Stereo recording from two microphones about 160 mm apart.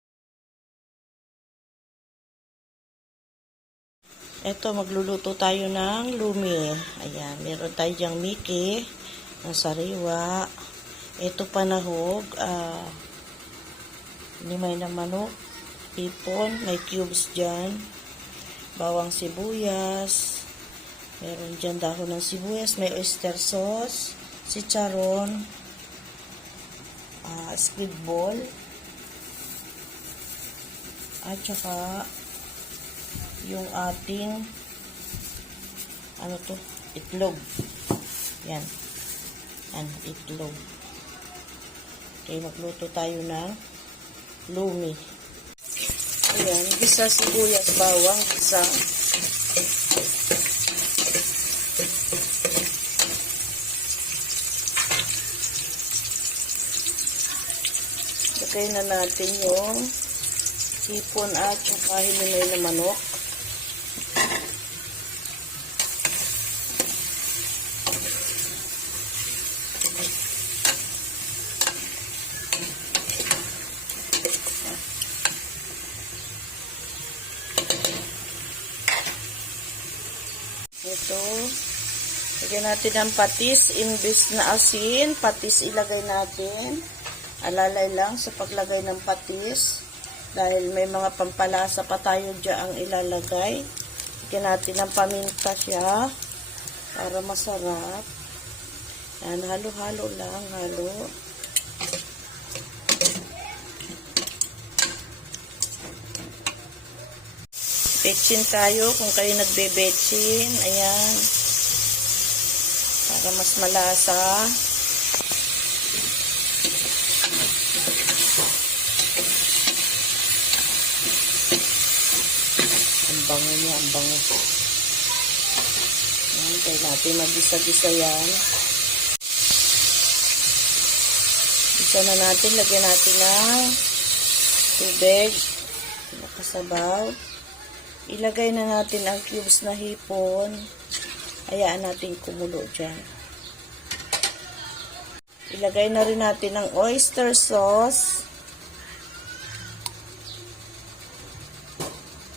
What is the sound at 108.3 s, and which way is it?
Speech, 5° right (ahead or behind).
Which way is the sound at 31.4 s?
10° left (ahead or behind).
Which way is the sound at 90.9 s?
5° left (ahead or behind).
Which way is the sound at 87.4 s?
15° left (ahead or behind).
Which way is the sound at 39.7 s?
Centre (ahead or behind).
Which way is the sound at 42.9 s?
Centre (ahead or behind).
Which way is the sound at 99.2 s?
5° left (ahead or behind).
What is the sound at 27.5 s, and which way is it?
Speech, 20° left (ahead or behind).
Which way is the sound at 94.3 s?
10° left (ahead or behind).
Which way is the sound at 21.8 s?
5° left (ahead or behind).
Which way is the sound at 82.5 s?
10° left (ahead or behind).